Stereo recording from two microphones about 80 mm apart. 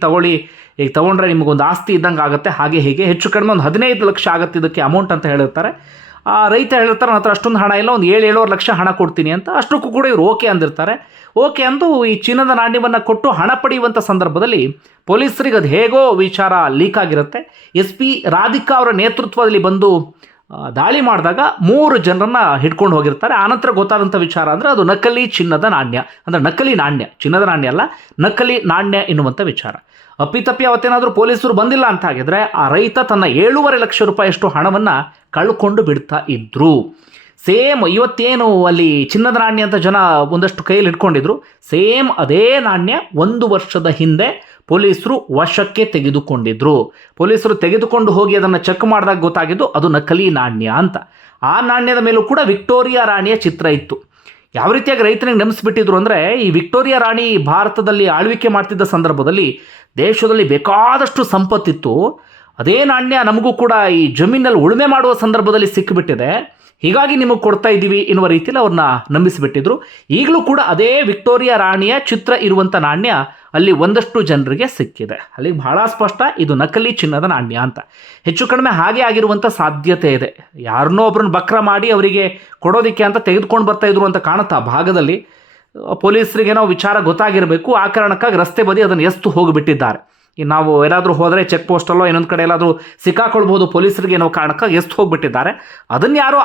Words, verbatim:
ತಗೊಳ್ಳಿ, ಈಗ ತೊಗೊಂಡ್ರೆ ನಿಮಗೊಂದು ಆಸ್ತಿ ಇದ್ದಂಗೆ ಆಗುತ್ತೆ, ಹಾಗೆ ಹೀಗೆ ಹೆಚ್ಚು ಕಡಿಮೆ ಒಂದು ಹದಿನೈದು ಲಕ್ಷ ಆಗುತ್ತೆ ಇದಕ್ಕೆ ಅಮೌಂಟ್ ಅಂತ ಹೇಳಿರ್ತಾರೆ. ಆ ರೈತ ಹೇಳ್ತಾರೆ ನನ್ನ ಹತ್ರ ಅಷ್ಟೊಂದು ಹಣ ಇಲ್ಲ, ಒಂದು ಏಳು ಏಳುವರೆ ಲಕ್ಷ ಹಣ ಕೊಡ್ತೀನಿ ಅಂತ. ಅಷ್ಟಕ್ಕೂ ಕೂಡ ಇವರು ಓಕೆ ಅಂದಿರ್ತಾರೆ. ಓಕೆ ಅಂದು ಈ ಚಿನ್ನದ ನಾಣ್ಯವನ್ನು ಕೊಟ್ಟು ಹಣ ಪಡೆಯುವಂಥ ಸಂದರ್ಭದಲ್ಲಿ ಪೊಲೀಸರಿಗೆ ಅದು ಹೇಗೋ ವಿಚಾರ ಲೀಕ್ ಆಗಿರುತ್ತೆ. ಎಸ್ ಪಿ ರಾಧಿಕಾ ಅವರ ನೇತೃತ್ವದಲ್ಲಿ ಬಂದು ದಾಳಿ ಮಾಡಿದಾಗ ಮೂರು ಜನರನ್ನು ಹಿಡ್ಕೊಂಡು ಹೋಗಿರ್ತಾರೆ. ಆನಂತರ ಗೊತ್ತಾದಂಥ ವಿಚಾರ ಅಂದರೆ ಅದು ನಕಲಿ ಚಿನ್ನದ ನಾಣ್ಯ, ಅಂದರೆ ನಕಲಿ ನಾಣ್ಯ, ಚಿನ್ನದ ನಾಣ್ಯ ಅಲ್ಲ, ನಕಲಿ ನಾಣ್ಯ ಎನ್ನುವಂಥ ವಿಚಾರ. ಅಪ್ಪಿತಪ್ಪಿ ಅವತ್ತೇನಾದರೂ ಪೊಲೀಸರು ಬಂದಿಲ್ಲ ಅಂತ ಆಗಿದ್ರೆ ಆ ರೈತ ತನ್ನ ಏಳೂವರೆ ಲಕ್ಷ ರೂಪಾಯಿಯಷ್ಟು ಹಣವನ್ನು ಕಳ್ಕೊಂಡು ಬಿಡ್ತಾ ಇದ್ದರು. ಸೇಮ್ ಇವತ್ತೇನು ಅಲ್ಲಿ ಚಿನ್ನದ ನಾಣ್ಯ ಅಂತ ಜನ ಒಂದಷ್ಟು ಕೈಯಲ್ಲಿ ಇಟ್ಕೊಂಡಿದ್ರು, ಸೇಮ್ ಅದೇ ನಾಣ್ಯ ಒಂದು ವರ್ಷದ ಹಿಂದೆ ಪೊಲೀಸರು ವಶಕ್ಕೆ ತೆಗೆದುಕೊಂಡಿದ್ರು. ಪೊಲೀಸರು ತೆಗೆದುಕೊಂಡು ಹೋಗಿ ಅದನ್ನು ಚೆಕ್ ಮಾಡಿದಾಗ ಗೊತ್ತಾಗಿದ್ದು ಅದು ನಕಲಿ ನಾಣ್ಯ ಅಂತ. ಆ ನಾಣ್ಯದ ಮೇಲೂ ಕೂಡ ವಿಕ್ಟೋರಿಯಾ ರಾಣಿಯ ಚಿತ್ರ ಇತ್ತು. ಯಾವ ರೀತಿಯಾಗಿ ರೈತನಿಗೆ ನಂಬಿಸ್ಬಿಟ್ಟಿದ್ರು ಅಂದರೆ, ಈ ವಿಕ್ಟೋರಿಯಾ ರಾಣಿ ಭಾರತದಲ್ಲಿ ಆಳ್ವಿಕೆ ಮಾಡ್ತಿದ್ದ ಸಂದರ್ಭದಲ್ಲಿ ದೇಶದಲ್ಲಿ ಬೇಕಾದಷ್ಟು ಸಂಪತ್ತಿತ್ತು. ಅದೇ ನಾಣ್ಯ ನಮಗೂ ಕೂಡ ಈ ಜಮೀನಲ್ಲಿ ಉಳುಮೆ ಮಾಡುವ ಸಂದರ್ಭದಲ್ಲಿ ಸಿಕ್ಕಿಬಿಟ್ಟಿದೆ, ಹೀಗಾಗಿ ನಿಮಗೆ ಕೊಡ್ತಾ ಇದ್ದೀವಿ ಎನ್ನುವ ರೀತಿಯಲ್ಲಿ ಅವ್ರನ್ನ ನಂಬಿಸಿಬಿಟ್ಟಿದ್ರು. ಈಗಲೂ ಕೂಡ ಅದೇ ವಿಕ್ಟೋರಿಯಾ ರಾಣಿಯ ಚಿತ್ರ ಇರುವಂಥ ನಾಣ್ಯ ಅಲ್ಲಿ ಒಂದಷ್ಟು ಜನರಿಗೆ ಸಿಕ್ಕಿದೆ. ಅಲ್ಲಿಗೆ ಬಹಳ ಸ್ಪಷ್ಟ ಇದು ನಕಲಿ ಚಿನ್ನದ ನಾಣ್ಯ ಅಂತ. ಹೆಚ್ಚು ಕಡಿಮೆ ಹಾಗೆ ಆಗಿರುವಂಥ ಸಾಧ್ಯತೆ ಇದೆ. ಯಾರನ್ನೋ ಒಬ್ಬರನ್ನ ಬಕ್ರ ಮಾಡಿ ಅವರಿಗೆ ಕೊಡೋದಕ್ಕೆ ಅಂತ ತೆಗೆದುಕೊಂಡು ಬರ್ತಾ ಇದ್ರು ಅಂತ ಕಾಣುತ್ತೆ. ಆ ಭಾಗದಲ್ಲಿ ಪೊಲೀಸರಿಗೆ ನಾವು ವಿಚಾರ ಗೊತ್ತಾಗಿರಬೇಕು, ಆ ಕಾರಣಕ್ಕಾಗಿ ರಸ್ತೆ ಬದಿ ಅದನ್ನು ಎಸ್ತು ಹೋಗಿಬಿಟ್ಟಿದ್ದಾರೆ. ಈ ನಾವು ಏನಾದರೂ ಹೋದರೆ ಚೆಕ್ ಪೋಸ್ಟಲ್ಲೋ ಇನ್ನೊಂದು ಕಡೆ ಎಲ್ಲಾದರೂ ಸಿಕ್ಕಾಕೊಳ್ಬೋದು, ಪೊಲೀಸರಿಗೆ ಏನೋ ಕಾರಣಕ್ಕಾಗಿ ಎಷ್ಟು ಹೋಗಿಬಿಟ್ಟಿದ್ದಾರೆ. ಅದನ್ನು ಯಾರೋ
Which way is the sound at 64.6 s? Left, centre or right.
Right.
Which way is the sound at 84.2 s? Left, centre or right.
Right.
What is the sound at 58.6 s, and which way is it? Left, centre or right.
Speech, right.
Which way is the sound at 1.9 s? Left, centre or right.
Right.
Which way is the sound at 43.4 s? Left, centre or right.
Right.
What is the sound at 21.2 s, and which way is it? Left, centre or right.
Speech, right.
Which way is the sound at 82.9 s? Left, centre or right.
Centre.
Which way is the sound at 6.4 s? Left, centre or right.
Right.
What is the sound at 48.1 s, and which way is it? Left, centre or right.
Speech, right.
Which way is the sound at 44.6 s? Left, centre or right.
Right.